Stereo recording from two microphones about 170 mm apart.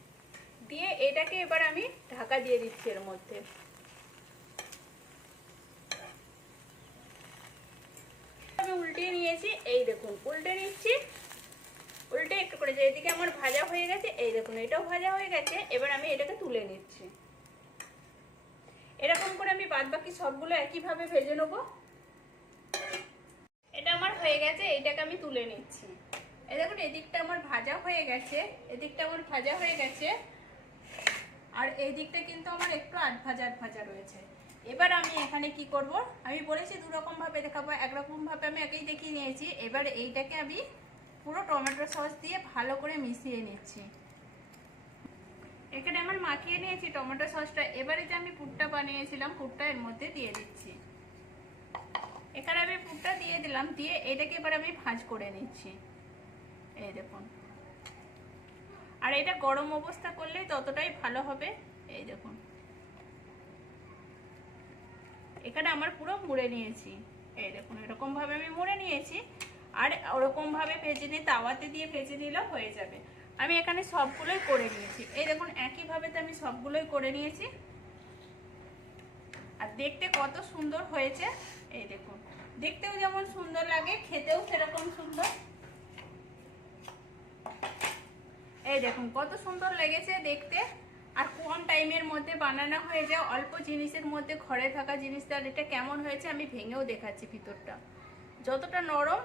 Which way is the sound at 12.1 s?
Centre (ahead or behind).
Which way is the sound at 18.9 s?
5° left (ahead or behind).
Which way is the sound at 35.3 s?
20° right (ahead or behind).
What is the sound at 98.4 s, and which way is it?
A woman's voice, centre (ahead or behind).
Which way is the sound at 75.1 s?
Centre (ahead or behind).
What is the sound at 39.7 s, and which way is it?
A woman's voice, 15° right (ahead or behind).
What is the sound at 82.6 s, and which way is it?
A woman's voice, 10° right (ahead or behind).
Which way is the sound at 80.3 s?
Centre (ahead or behind).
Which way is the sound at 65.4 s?
10° right (ahead or behind).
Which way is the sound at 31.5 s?
15° right (ahead or behind).